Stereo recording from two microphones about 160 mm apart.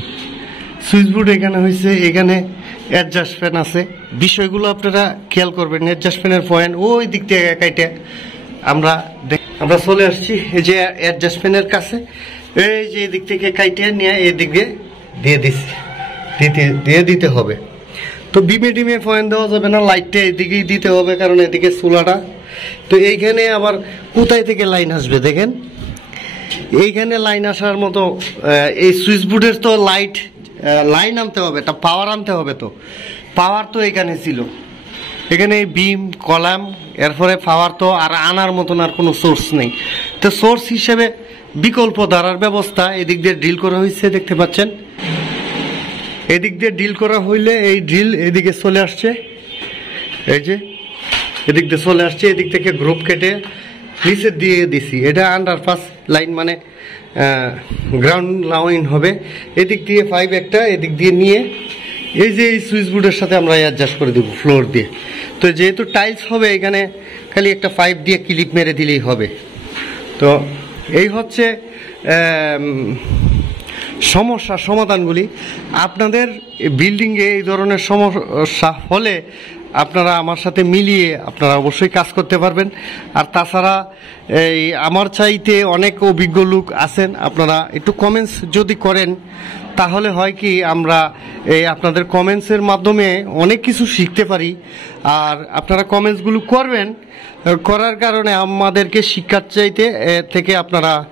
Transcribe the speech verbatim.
Switch board এখানে হয়েছে, এখানে অ্যাডজাস্ট ফ্যান আছে। বিষয়গুলো আপনারা খেয়াল করবেন। অ্যাডজাস্ট ফ্যানের পয়েন্ট ওই দিক থেকে কাইটে আমরা আমরা চলে আসছি এই যে অ্যাডজাস্ট ফ্যানের কাছে। এই যে এদিক থেকে কাইটে নিয়ে এদিকে দিয়ে দিচ্ছি, দিতে দিয়ে দিতে হবে। তো বিমে ডিমে পয়েন্ট দেওয়া যাবে না, লাইটটা এদিকেই দিতে হবে কারণ এদিকে চুলাটা। তো এইখানে আবার কোথায় থেকে লাইন আসবে দেখেন, এইখানে লাইন আসার মতো এই সুইচ বোর্ডের তো লাইট লাইন আনতে হবে, তা পাওয়ার আনতে হবে। তো পাওয়ার তো এখানে ছিল, এখানে বিম কলাম, এরপরে পাওয়ার তো আর আনার মতন আর কোনো সোর্স নেই। তো সোর্স হিসেবে বিকল্প ধারার ব্যবস্থা এদিক দিয়ে ড্রিল করা হয়েছে, দেখতে পাচ্ছেন। এদিক দিয়ে ড্রিল করা হইলে এই ড্রিল এদিকে চলে আসছে, এই যে এদিক দিয়ে চলে আসছে, এদিক থেকে গ্রুপ কেটে নিচে দিয়ে দিছি। এটা আন্ডারপাস লাইন মানে গ্রাউন্ড লাইন হবে। এদিক দিয়ে পাইপ একটা এদিক দিয়ে নিয়ে এই যে এই সুইচ বোর্ডের সাথে আমরা অ্যাডজাস্ট করে দেবো ফ্লোর দিয়ে। তো যেহেতু টাইলস হবে এখানে খালি একটা পাইপ দিয়ে ক্লিপ মেরে দিলেই হবে। তো এই হচ্ছে সমস্যার সমাধানগুলি। আপনাদের বিল্ডিংয়ে এই ধরনের সমস্যা হলে আপনারা আমার সাথে মিলিয়ে আপনারা অবশ্যই কাজ করতে পারবেন। আর তাছাড়া এই আমার চাইতে অনেক অভিজ্ঞ লোক আছেন, আপনারা একটু কমেন্টস যদি করেন তাহলে হয় কি আমরা এই আপনাদের কমেন্টসের মাধ্যমে অনেক কিছু শিখতে পারি। আর আপনারা কমেন্টসগুলো করবেন, করার কারণে আমাদেরকে শিক্ষার চাইতে থেকে আপনারা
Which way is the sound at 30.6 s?
25° right (ahead or behind).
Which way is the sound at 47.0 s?
15° right (ahead or behind).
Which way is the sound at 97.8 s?
20° right (ahead or behind).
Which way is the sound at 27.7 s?
5° left (ahead or behind).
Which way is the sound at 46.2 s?
Centre (ahead or behind).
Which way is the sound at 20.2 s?
Centre (ahead or behind).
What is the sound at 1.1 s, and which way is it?
A man's voice, 5° right (ahead or behind).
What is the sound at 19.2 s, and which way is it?
A man's voice, 25° left (ahead or behind).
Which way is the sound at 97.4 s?
35° right (ahead or behind).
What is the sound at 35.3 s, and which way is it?
A man's voice, 10° right (ahead or behind).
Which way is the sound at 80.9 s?
10° right (ahead or behind).